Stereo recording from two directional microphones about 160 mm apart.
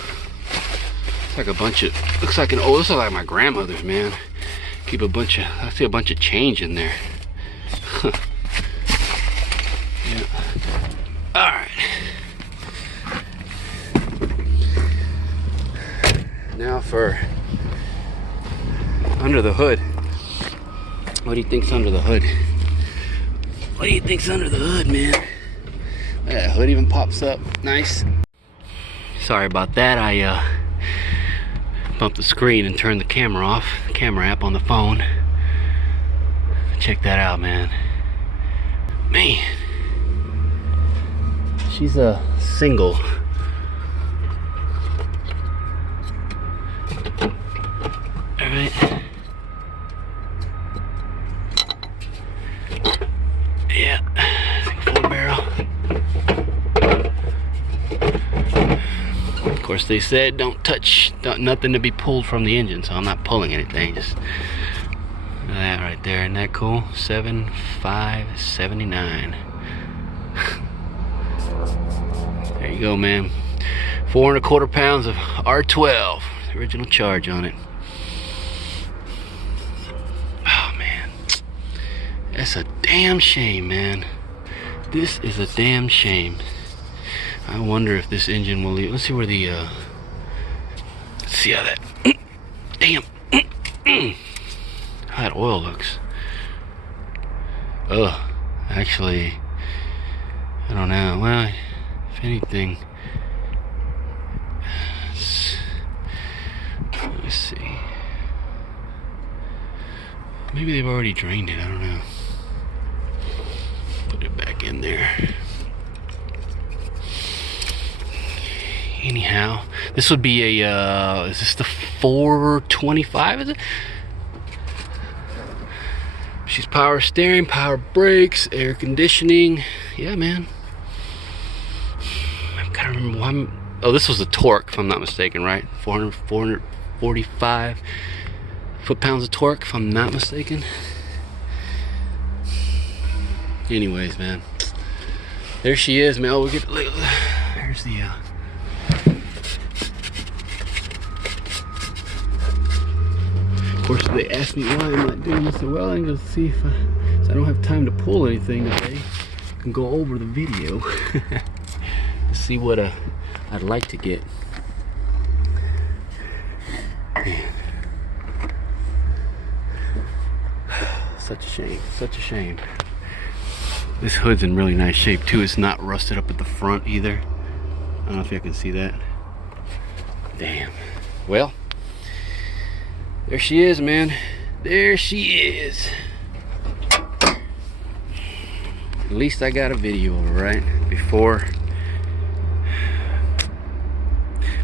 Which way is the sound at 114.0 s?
30° left (ahead or behind).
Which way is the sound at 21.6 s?
15° left (ahead or behind).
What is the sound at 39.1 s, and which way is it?
Speech, 10° left (ahead or behind).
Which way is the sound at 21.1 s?
15° left (ahead or behind).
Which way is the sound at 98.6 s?
20° left (ahead or behind).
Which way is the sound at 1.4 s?
15° left (ahead or behind).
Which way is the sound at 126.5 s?
20° left (ahead or behind).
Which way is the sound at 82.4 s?
20° left (ahead or behind).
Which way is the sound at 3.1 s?
5° left (ahead or behind).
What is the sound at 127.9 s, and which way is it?
Speech, 30° left (ahead or behind).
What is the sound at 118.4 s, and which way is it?
Speech, 10° left (ahead or behind).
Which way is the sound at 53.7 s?
10° left (ahead or behind).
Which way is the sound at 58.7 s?
15° left (ahead or behind).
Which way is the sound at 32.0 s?
10° left (ahead or behind).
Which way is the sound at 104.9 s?
35° left (ahead or behind).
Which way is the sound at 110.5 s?
30° left (ahead or behind).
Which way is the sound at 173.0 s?
15° left (ahead or behind).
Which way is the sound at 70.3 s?
10° left (ahead or behind).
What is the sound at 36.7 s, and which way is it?
Speech, 10° left (ahead or behind).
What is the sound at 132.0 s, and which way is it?
Speech, centre (ahead or behind).